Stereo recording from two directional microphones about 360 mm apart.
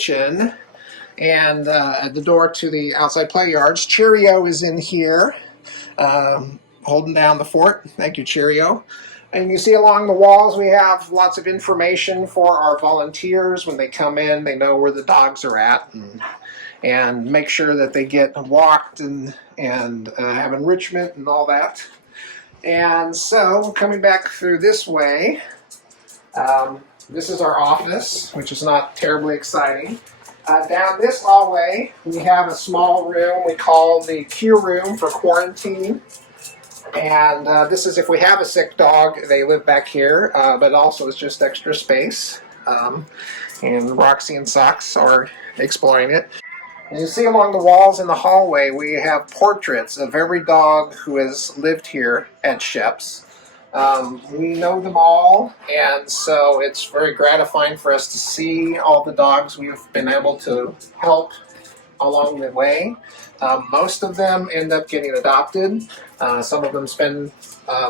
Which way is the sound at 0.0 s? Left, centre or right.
Centre.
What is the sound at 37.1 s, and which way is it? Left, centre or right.
Speech, centre.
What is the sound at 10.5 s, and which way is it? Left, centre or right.
Speech, centre.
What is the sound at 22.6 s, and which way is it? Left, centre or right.
Speech, centre.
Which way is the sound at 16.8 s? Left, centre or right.
Right.